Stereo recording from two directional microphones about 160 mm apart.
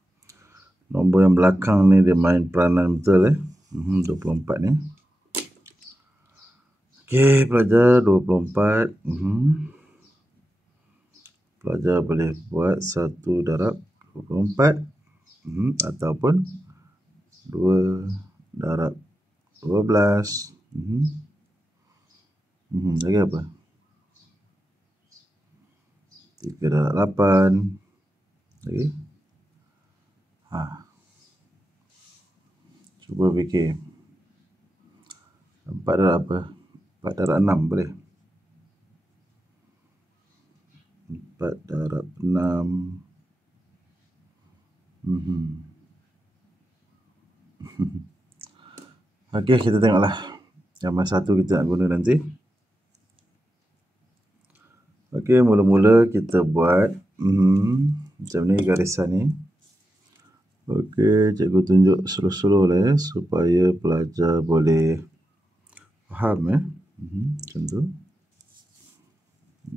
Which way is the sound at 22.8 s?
25° right (ahead or behind).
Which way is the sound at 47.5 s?
25° right (ahead or behind).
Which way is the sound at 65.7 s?
10° right (ahead or behind).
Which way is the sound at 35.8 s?
25° right (ahead or behind).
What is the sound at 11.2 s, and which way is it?
Speech, 15° right (ahead or behind).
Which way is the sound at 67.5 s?
10° right (ahead or behind).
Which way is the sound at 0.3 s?
15° right (ahead or behind).